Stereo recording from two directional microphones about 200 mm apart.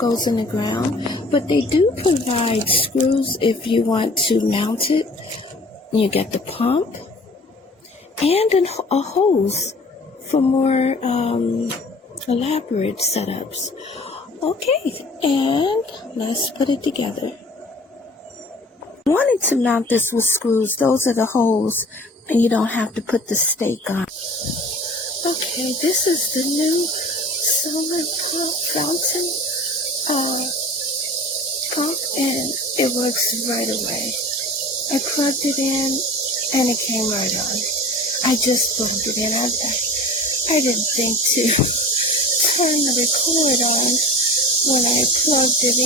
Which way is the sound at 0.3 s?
20° left (ahead or behind).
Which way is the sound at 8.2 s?
30° left (ahead or behind).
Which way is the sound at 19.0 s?
10° left (ahead or behind).